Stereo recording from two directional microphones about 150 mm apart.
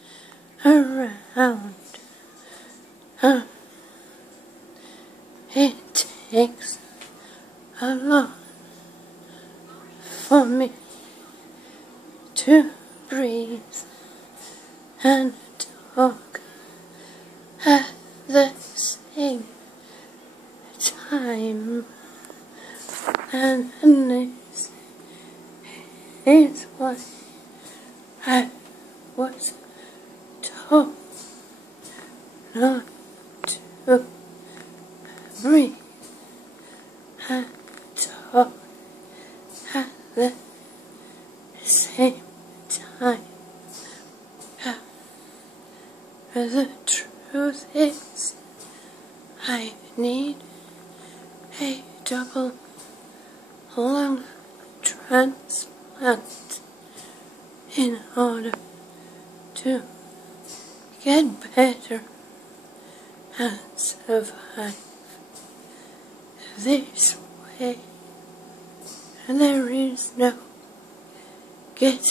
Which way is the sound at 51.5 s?
5° left (ahead or behind).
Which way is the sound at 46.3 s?
5° left (ahead or behind).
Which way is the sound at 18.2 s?
5° left (ahead or behind).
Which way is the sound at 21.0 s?
10° left (ahead or behind).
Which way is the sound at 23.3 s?
10° left (ahead or behind).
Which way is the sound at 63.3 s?
5° left (ahead or behind).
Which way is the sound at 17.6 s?
5° left (ahead or behind).